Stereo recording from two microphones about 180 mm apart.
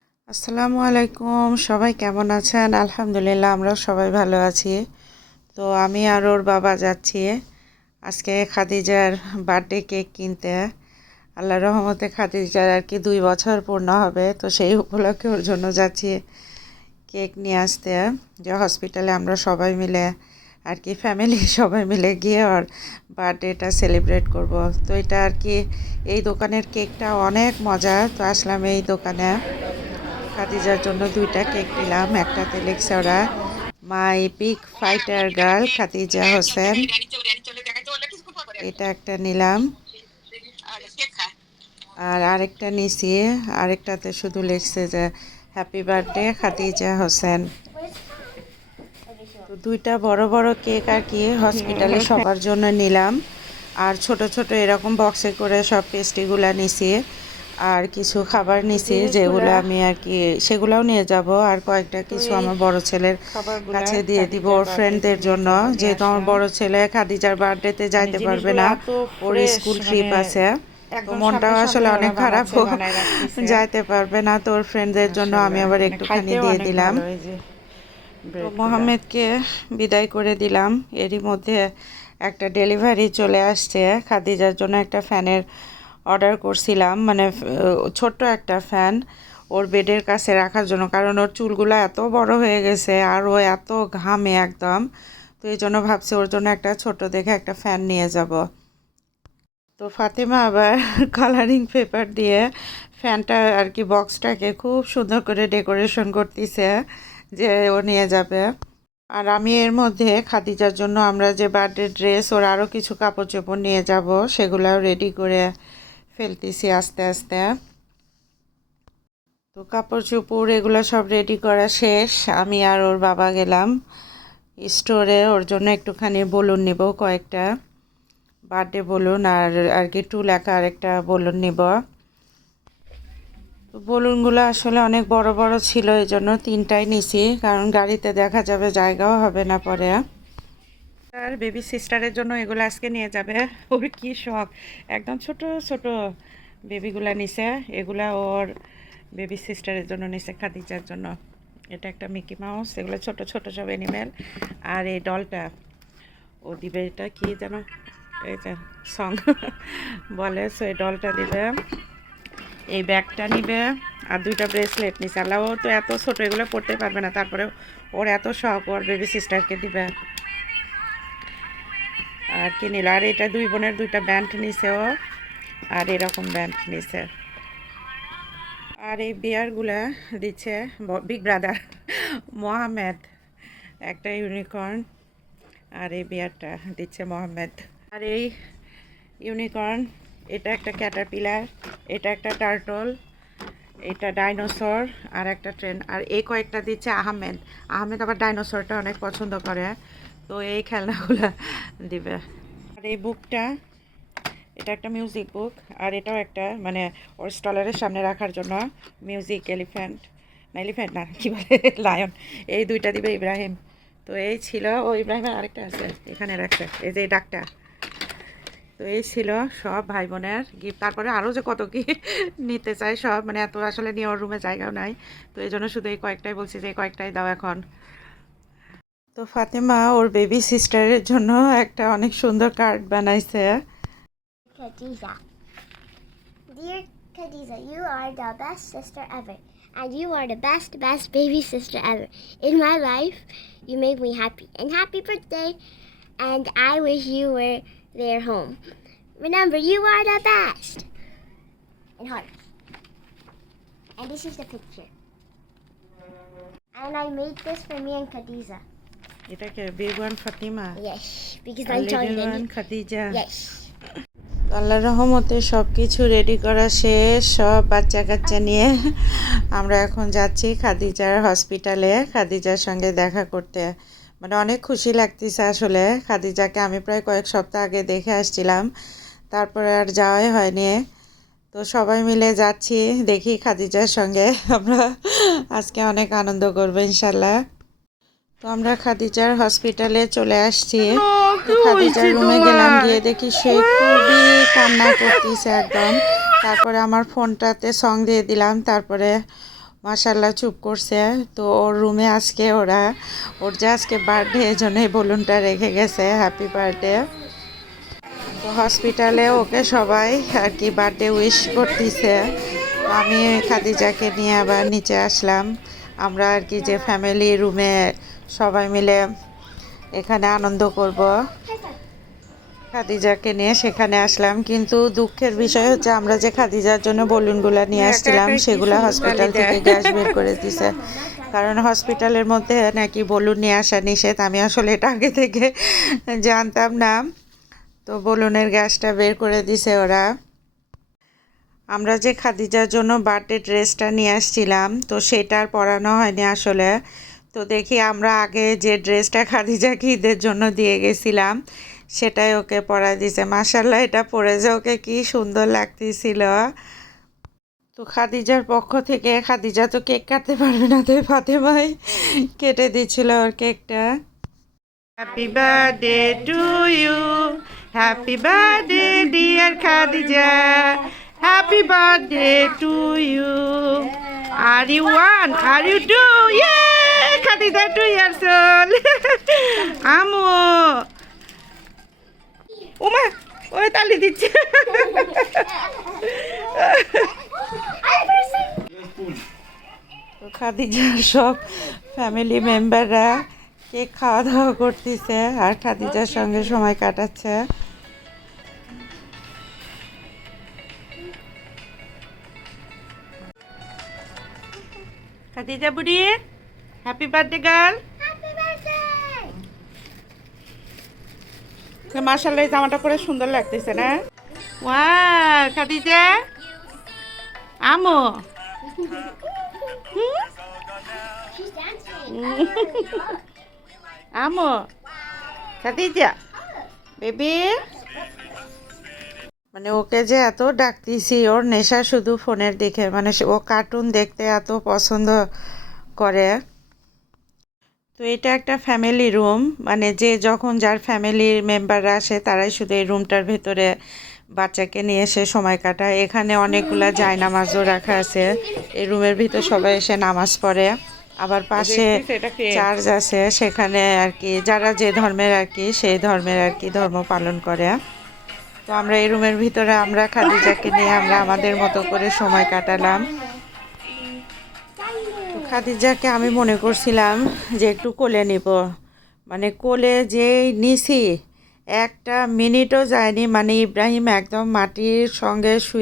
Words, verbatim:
আসসালামু আলাইকুম, সবাই কেমন আছেন? আলহামদুলিল্লাহ, আমরাও সবাই ভালো আছি। তো আমি আর ওর বাবা যাচ্ছি আজকে খাদিজার বার্থডে কেক কিনতে। আল্লাহর রহমতে খাদিজার আর কি দুই বছর পূর্ণ হবে, তো সেই উপলক্ষে ওর জন্য যাচ্ছি কেক নিয়ে আসতে। যে হসপিটালে আমরা সবাই মিলে আর কি ফ্যামিলি সবাই মিলে গিয়ে ওর বার্থডেটা সেলিব্রেট করব। তো এটা আর কি এই দোকানের কেকটা অনেক মজা। তো আসলাম এই দোকানে, খাদিজার জন্য দুইটা কেক নিলাম। একটাতে লেখছে ওরা মাই big fighter girl Khadija Hossain, এটা একটা নিলাম। আর আরেকটা নিছি, আরেকটাতে শুধু লেখছে যে হ্যাপি বার্থডে খাদিজা হোসেন। তো দুইটা বড় বড় কেক আর কি হসপিটালে সবার জন্য নিলাম। আর ছোট ছোট এরকম বক্সে করে সব পেস্ট্রিগুলো নিছি, আর কিছু খাবার নিছি যেগুলো আমি আর কি সেগুলোও নিয়ে যাব। আর কয়েকটা কিছু আমার বড় ছেলের কাছে দিয়ে দিব ওর ফ্রেন্ডদের জন্য, যেহেতু আমার বড় ছেলে খাদিজার বার্থডেতে যাইতে পারবে না, ওর স্কুল ট্রিপ আছে। তো মনটাও আসলে অনেক খারাপ, যাইতে পারবে না। তো ওর ফ্রেন্ডদের জন্য আমি আবার একটুখানি দিয়ে দিলাম। তো মোহাম্মদকে বিদায় করে দিলাম। এরই মধ্যে একটা ডেলিভারি চলে আসছে। খাদিজার জন্য একটা ফ্যানের অর্ডার করছিলাম, মানে ছোট্ট একটা ফ্যান ওর বেডের কাছে রাখার জন্য, কারণ ওর চুলগুলো এত বড় হয়ে গেছে আর ও এত ঘামে একদম। তো এই জন্য ভাবছি ওর জন্য একটা ছোট দেখে একটা ফ্যান নিয়ে যাব। তো ফাতেমা আবার কালারিং পেপার দিয়ে ফ্যানটা আর কি বক্সটাকে খুব সুন্দর করে ডেকোরেশন করতেছে যে ও নিয়ে যাবে। আর আমি এর মধ্যে খাদিজার জন্য আমরা যে বার্থডে ড্রেস ওর আরও কিছু কাপড় চোপড় নিয়ে যাব, সেগুলোও রেডি করে ফেলতেছি আস্তে আস্তে। তো কাপড় চোপড় এগুলো সব রেডি করা শেষ। আমি আর ওর বাবা গেলাম স্টোরে ওর জন্য একটুখানি বলুন নিব, কয়েকটা বার্থডে বলুন আর আর কি টু লেখা আরেকটা বলুন নিব। তো বলুনগুলো আসলে অনেক বড় বড় ছিল, এই জন্য তিনটাই নিছি, কারণ গাড়িতে দেখা যাবে জায়গাও হবে না পরে। আর বেবি সিস্টারের জন্য এগুলো আজকে নিয়ে যাবে। ওর কি শখ, একদম ছোট ছোট বেবিগুলা নিছে। এগুলা ওর বেবি সিস্টারের জন্য নিছে, খাদিজার জন্য। এটা একটা মিকি মাউস, এগুলো ছোট ছোট সব অ্যানিমেল। আর এই ডলটা ও দিবে, এটা কি যেন এটা সং বলে, সো এই ডলটা দিবে। এই ব্যাগটা নিবে আর দুইটা ব্রেসলেট নিছে। আল্লাহ, ও তো এত ছোট এগুলো পড়তে পারবে না, তারপরে ওর এত শখ ওর বেবি সিস্টারকে দিবে। আর কি নিল, আর এটা দুই বোনের দুইটা ব্যান্ড নিছে ও, আর এরকম ব্যান্ড নিছে। আর এই বিয়ারগুলা দিচ্ছে বিগ ব্রাদার মোহাম্মদ, একটা ইউনিকর্ন। আর এই বিয়ারটা দিচ্ছে মোহাম্মদ। আর এই ইউনিকর্ন, এটা একটা ক্যাটারপিলার, এটা একটা টার্টল, এটা ডাইনোসর আর একটা ট্রেন। আর এই কয়েকটা দিচ্ছে আহমেদ। আহমেদ আবার ডাইনোসরটা অনেক পছন্দ করে, তো এই খেলনাগুলো দিবে। আর এই বুকটা, এটা একটা মিউজিক বুক, আর এটাও একটা মানে ওর স্টলারের সামনে রাখার জন্য মিউজিক এলিফ্যান্ট না এলিফ্যান্ট না কী বলে লায়ন, এই দুইটা দিবে ইব্রাহিম। তো এই ছিল, ও ইব্রাহিমের আরেকটা আছে এখানে রাখছে, এই যে ডাকটা। তো এই ছিল সব ভাই বোনের গিফট। তারপরে আরও যে কত কি নিতে চাই সব, মানে এত আসলে নিয়ে ওর রুমে জায়গাও নাই, তো এই জন্য শুধু এই কয়েকটাই বলছি যে এই কয়েকটাই দাও এখন। তো ফাতেমা ওর বেবি সিস্টারের জন্য একটা অনেক সুন্দর কার্ড বানাইছে। Khadija, dear Khadija, you are the best sister ever, and you are the best best baby sister ever in my life. You make me happy, and happy birthday, and I wish you were there home. Remember, you are the best. And heart. And this is the picture. And I made this for me and Khadija. এটাকে big one Fatima. Yes, because I told you. One Khadija. Yes. আল্লাহর রহমতে সব কিছু ready করা শেষ, সব বাচ্চা কাচ্চা নিয়ে আমরা এখন যাচ্ছি খাদিজার হসপিটালে খাদিজার সঙ্গে দেখা করতে। মানে অনেক খুশি লাগতেছে আসলে। খাদিজাকে আমি প্রায় কয়েক সপ্তাহ আগে দেখে আসছিলাম, তারপরে আর যাওয়াই হয়নি। তো সবাই মিলে যাচ্ছি, দেখি খাদিজার সঙ্গে আমরা আজকে অনেক আনন্দ করবো ইনশাল্লাহ। তো আমরা খাদিজার হসপিটালে চলে আসছি। খাদিজার রুমে গেলাম, গিয়ে দেখি সে খুবই কান্না করতেছে একদম। তারপরে আমার ফোনটাতে সং দিয়ে দিলাম, তারপরে মাশাআল্লাহ চুপ করছে। তো ওর রুমে আজকে ওরা ওর যে আজকে বার্থডে, এই জন্য এই বেলুনটা রেখে গেছে হ্যাপি বার্থডে। তো হসপিটালে ওকে সবাই আর কি বার্থডে উইশ করতেছে। আমি খাদিজাকে নিয়ে আবার নিচে আসলাম। আমরা আর কি যে ফ্যামিলি রুমে সবাই মিলে এখানে আনন্দ করব, খাদিজাকে নিয়ে সেখানে আসলাম। কিন্তু দুঃখের বিষয় হচ্ছে আমরা যে খাদিজার জন্য বেলুনগুলো নিয়ে আসছিলাম সেগুলো হসপিটাল থেকে গ্যাস বের করে দিছে, কারণ হসপিটালের মধ্যে নাকি বেলুন নিয়ে আসা নিষেধ। আমি আসলে এটা আগে থেকে জানতাম না, তো বেলুনের গ্যাসটা বের করে দিছে ওরা। আমরা যে খাদিজার জন্য বার্থডে ড্রেসটা নিয়ে আসছিলাম তো সেটা আর পরানো হয়নি আসলে। তো দেখি আমরা আগে যে ড্রেসটা খাদিজাকে ঈদের জন্য দিয়ে গেছিলাম সেটাই ওকে পরা দিছে। মাশাআল্লাহ এটা পরে যে ওকে কি সুন্দর লাগতেছিল। তো খাদিজার পক্ষ থেকে, খাদিজা তো কেক কাটতে পারবে না, তাই ফাতেমাই কেটে দিচ্ছিল ওর কেকটা। Happy birthday to you, happy birthday dear Khadija, happy birthday to you. Are you one, are you two? ইয়ে খাদিজা টু ইয়ার্স ওল্ড। আমু ওমা ওই তালি দিচ্ছে। খাদিজার সব ফ্যামিলি মেম্বাররা কেক খাওয়া দাওয়া করতেছে আর খাদিজার সঙ্গে সময় কাটাচ্ছে। খাদিজা বুড়ি, হ্যাপি বার্থডে গার্ল। মাশাআল্লাহ এই জামাটা পরে সুন্দর লাগতেছে না? ওয়াও খাদিজা, আমো আমো খাদিজা বেবি। মানে ওকে যে এত ডাকতেছি, ওর নেশা শুধু ফোনের দিকে। মানে ও কার্টুন দেখতে এত পছন্দ করে। তো এটা একটা ফ্যামিলি রুম, মানে যে যখন যার ফ্যামিলির মেম্বাররা আসে তারাই শুধু এই রুমটার ভেতরে বাচ্চাকে নিয়ে এসে সময় কাটায়। এখানে অনেকগুলা জায়নামাজও রাখা আছে, এই রুমের ভিতর সবাই এসে নামাজ পড়ে। আবার পাশে চার্চ আছে, সেখানে আর কি যারা যে ধর্মের আর কি সেই ধর্মের আর কি ধর্ম পালন করে। তো আমরা এই রুমের ভিতরে আমরা খাদিজাকে নিয়ে আমরা আমাদের মতো করে সময় কাটালাম। তো খাদিজাকে আমি মনে করছিলাম যে একটু কোলে নিব, মানে কোলে যেই নিছি একটা মিনিটও যায়নি, মানে ইব্রাহিম একদম মাটির সঙ্গে শুয়ে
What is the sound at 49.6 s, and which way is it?
Speech, 15° left (ahead or behind).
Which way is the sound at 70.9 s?
Centre (ahead or behind).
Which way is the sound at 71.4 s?
15° left (ahead or behind).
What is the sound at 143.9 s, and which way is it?
Speech, 10° left (ahead or behind).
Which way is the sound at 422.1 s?
Centre (ahead or behind).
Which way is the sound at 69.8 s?
20° left (ahead or behind).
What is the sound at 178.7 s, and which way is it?
Speech, 5° right (ahead or behind).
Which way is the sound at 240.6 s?
55° left (ahead or behind).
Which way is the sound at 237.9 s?
15° left (ahead or behind).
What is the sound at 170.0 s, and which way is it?
Music, 45° left (ahead or behind).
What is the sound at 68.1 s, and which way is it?
Speech, centre (ahead or behind).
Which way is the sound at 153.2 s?
5° left (ahead or behind).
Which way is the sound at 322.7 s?
10° left (ahead or behind).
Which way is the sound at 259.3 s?
5° right (ahead or behind).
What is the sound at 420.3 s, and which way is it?
Music, 10° left (ahead or behind).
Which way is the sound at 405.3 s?
5° right (ahead or behind).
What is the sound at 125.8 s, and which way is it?
A woman's voice, 20° left (ahead or behind).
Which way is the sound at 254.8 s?
20° left (ahead or behind).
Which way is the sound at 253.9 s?
10° right (ahead or behind).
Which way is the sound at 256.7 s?
10° left (ahead or behind).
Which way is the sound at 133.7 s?
20° left (ahead or behind).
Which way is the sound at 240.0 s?
35° left (ahead or behind).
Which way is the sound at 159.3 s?
10° left (ahead or behind).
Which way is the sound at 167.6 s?
15° left (ahead or behind).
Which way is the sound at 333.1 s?
5° left (ahead or behind).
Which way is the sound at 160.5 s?
5° left (ahead or behind).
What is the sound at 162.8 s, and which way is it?
Speech, 5° right (ahead or behind).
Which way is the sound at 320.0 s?
15° left (ahead or behind).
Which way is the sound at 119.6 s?
15° left (ahead or behind).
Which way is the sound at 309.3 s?
10° left (ahead or behind).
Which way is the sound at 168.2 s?
5° right (ahead or behind).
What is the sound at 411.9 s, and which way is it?
A woman's voice, centre (ahead or behind).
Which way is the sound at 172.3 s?
10° right (ahead or behind).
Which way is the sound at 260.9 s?
50° left (ahead or behind).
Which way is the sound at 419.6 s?
Centre (ahead or behind).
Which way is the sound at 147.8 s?
5° right (ahead or behind).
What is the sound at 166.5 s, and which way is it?
Speech, 5° right (ahead or behind).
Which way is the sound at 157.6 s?
10° left (ahead or behind).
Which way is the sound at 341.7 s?
10° left (ahead or behind).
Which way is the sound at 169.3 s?
5° left (ahead or behind).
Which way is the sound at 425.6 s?
5° right (ahead or behind).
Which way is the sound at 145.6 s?
Centre (ahead or behind).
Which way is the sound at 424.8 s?
5° left (ahead or behind).